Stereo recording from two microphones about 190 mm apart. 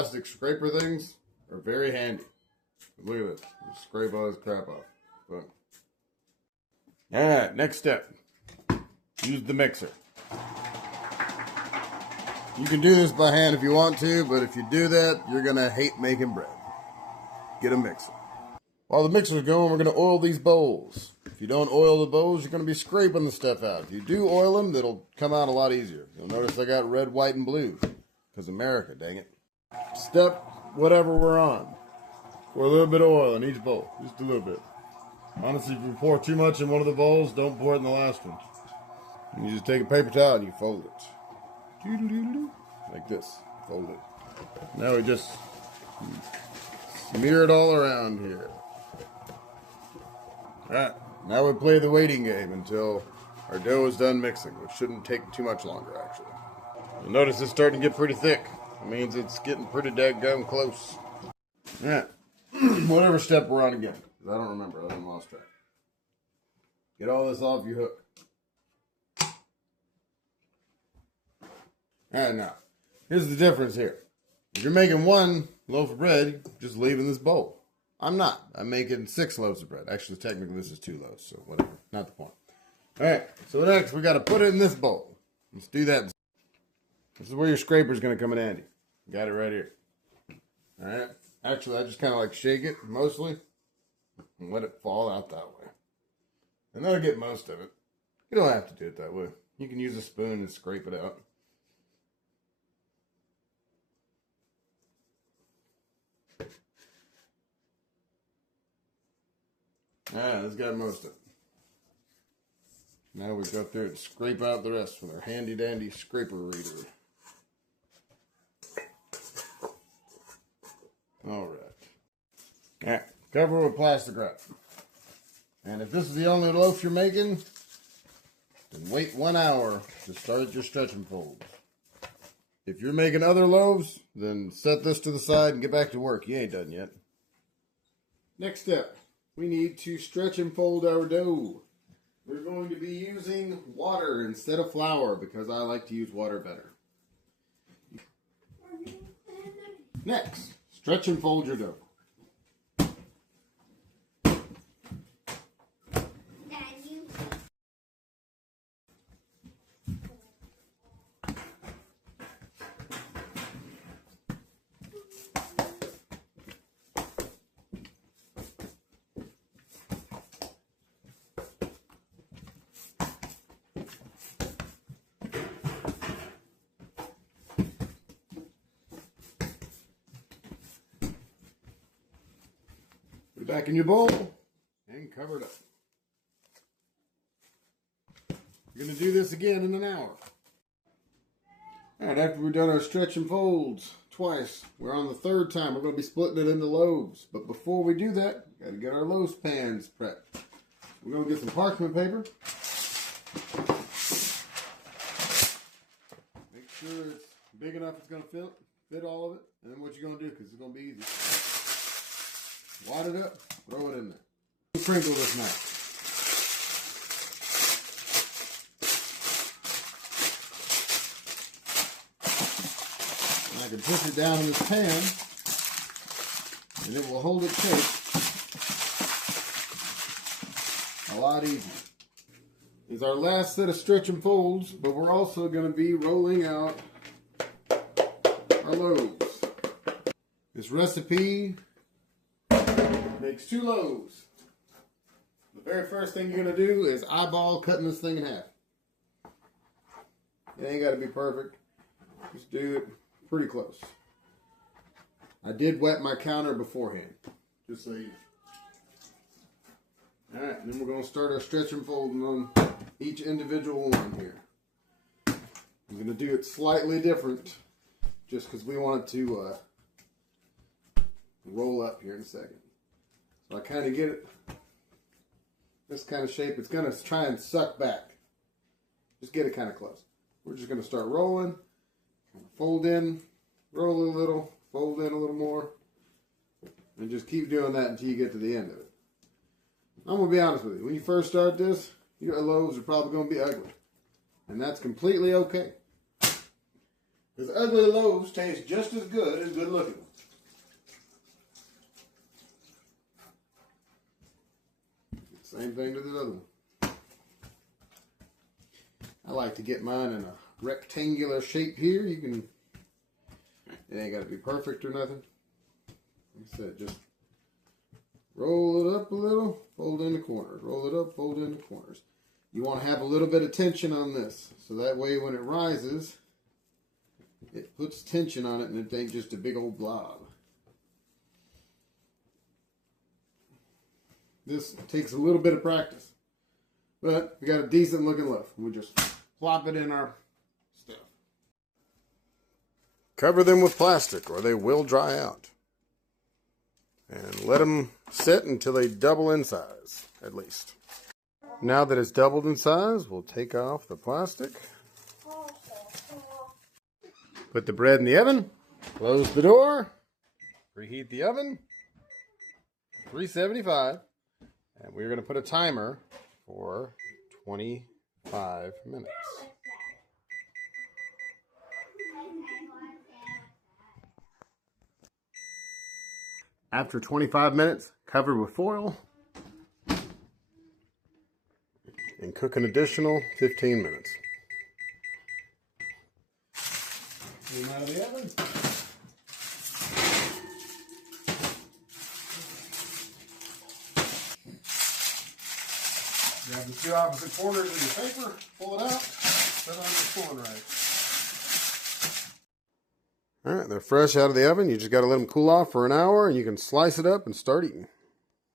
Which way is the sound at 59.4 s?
5° left (ahead or behind).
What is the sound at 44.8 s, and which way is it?
Speech, 65° right (ahead or behind).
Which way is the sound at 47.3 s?
65° right (ahead or behind).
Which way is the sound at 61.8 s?
50° right (ahead or behind).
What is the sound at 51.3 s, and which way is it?
A man's voice, 30° right (ahead or behind).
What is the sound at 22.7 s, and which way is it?
Speech, 30° right (ahead or behind).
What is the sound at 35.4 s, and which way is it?
Speech, 60° right (ahead or behind).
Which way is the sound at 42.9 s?
35° right (ahead or behind).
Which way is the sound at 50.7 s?
55° right (ahead or behind).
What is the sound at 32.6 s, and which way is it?
Speech, 40° right (ahead or behind).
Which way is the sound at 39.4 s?
50° right (ahead or behind).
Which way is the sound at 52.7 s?
5° right (ahead or behind).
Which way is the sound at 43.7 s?
45° right (ahead or behind).